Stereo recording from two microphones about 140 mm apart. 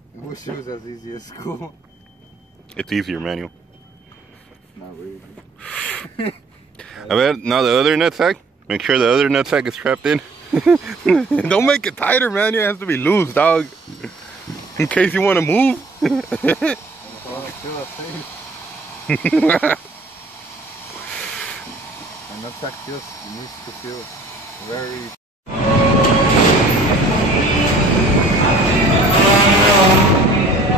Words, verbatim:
I wish it was as easy as school. It's easier, manual. Not really. I bet now the other nutsack. Make sure the other nutsack is strapped in. Don't make it tighter, man. It has to be loose, dog. In case you want to move. And nutsack feels used to feel very.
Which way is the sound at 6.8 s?
Centre (ahead or behind).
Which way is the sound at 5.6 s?
5° left (ahead or behind).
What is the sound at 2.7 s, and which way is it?
Speech, 5° left (ahead or behind).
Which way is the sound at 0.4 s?
25° left (ahead or behind).